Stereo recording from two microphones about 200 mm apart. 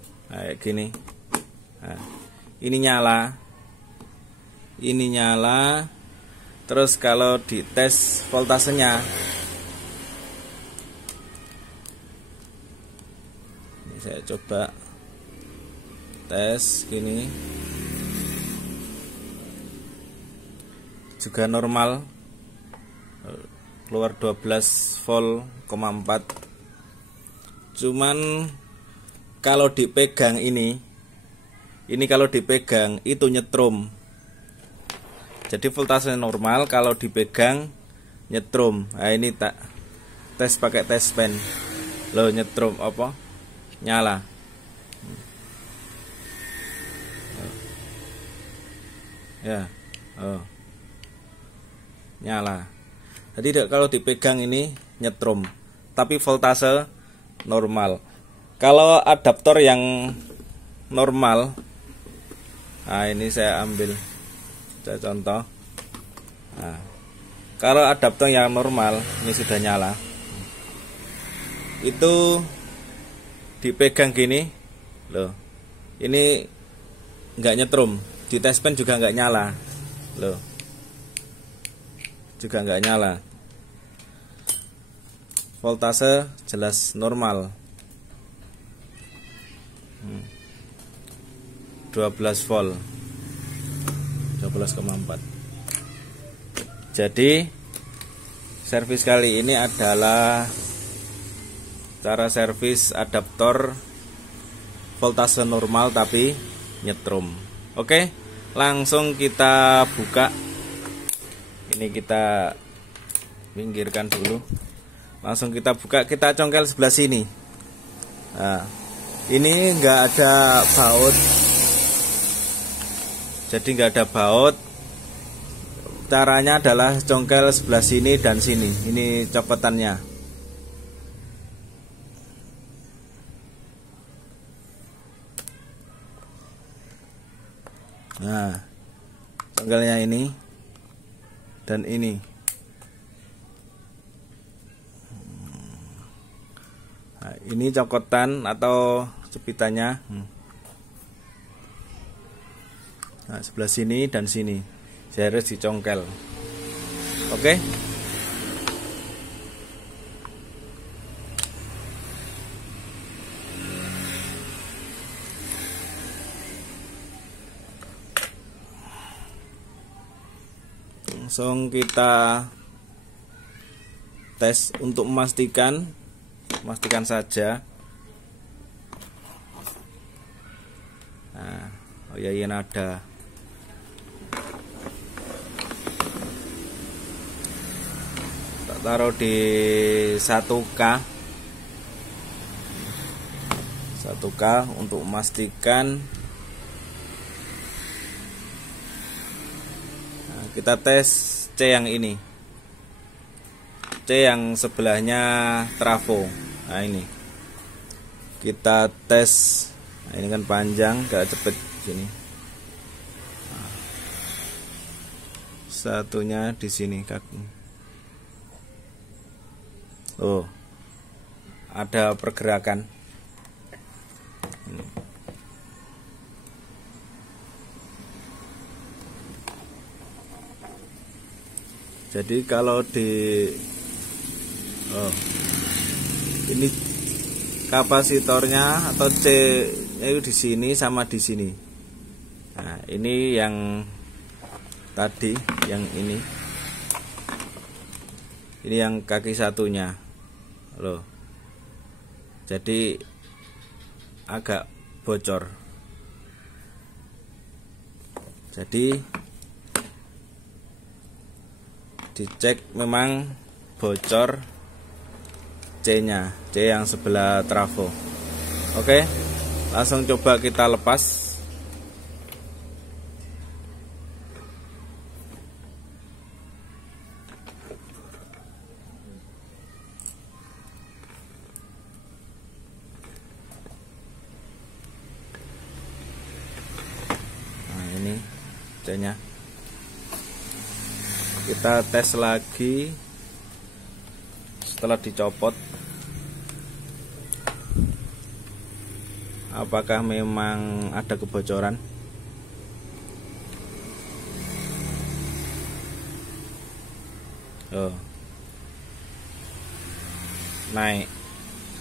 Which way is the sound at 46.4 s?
65° left (ahead or behind).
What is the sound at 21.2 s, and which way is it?
Speech, 15° right (ahead or behind).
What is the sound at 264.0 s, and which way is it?
Speech, centre (ahead or behind).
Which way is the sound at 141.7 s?
10° right (ahead or behind).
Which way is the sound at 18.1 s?
60° left (ahead or behind).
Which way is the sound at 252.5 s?
10° right (ahead or behind).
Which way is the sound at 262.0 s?
20° right (ahead or behind).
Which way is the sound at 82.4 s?
15° right (ahead or behind).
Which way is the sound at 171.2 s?
30° right (ahead or behind).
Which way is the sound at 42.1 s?
5° right (ahead or behind).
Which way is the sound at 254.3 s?
10° right (ahead or behind).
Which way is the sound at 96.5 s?
10° right (ahead or behind).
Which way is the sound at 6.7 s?
10° right (ahead or behind).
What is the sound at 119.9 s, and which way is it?
Speech, 15° right (ahead or behind).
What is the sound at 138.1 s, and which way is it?
Speech, 15° right (ahead or behind).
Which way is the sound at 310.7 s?
5° right (ahead or behind).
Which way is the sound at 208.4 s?
20° right (ahead or behind).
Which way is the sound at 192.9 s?
65° left (ahead or behind).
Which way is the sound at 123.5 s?
Centre (ahead or behind).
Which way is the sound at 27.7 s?
30° right (ahead or behind).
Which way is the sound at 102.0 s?
10° right (ahead or behind).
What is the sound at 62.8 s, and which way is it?
Speech, 5° right (ahead or behind).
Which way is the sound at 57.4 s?
10° right (ahead or behind).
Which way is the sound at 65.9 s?
5° right (ahead or behind).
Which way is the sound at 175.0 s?
30° right (ahead or behind).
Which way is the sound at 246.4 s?
60° left (ahead or behind).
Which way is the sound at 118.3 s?
15° right (ahead or behind).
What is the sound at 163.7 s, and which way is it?
Vehicle, 60° left (ahead or behind).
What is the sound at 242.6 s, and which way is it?
Speech, 10° right (ahead or behind).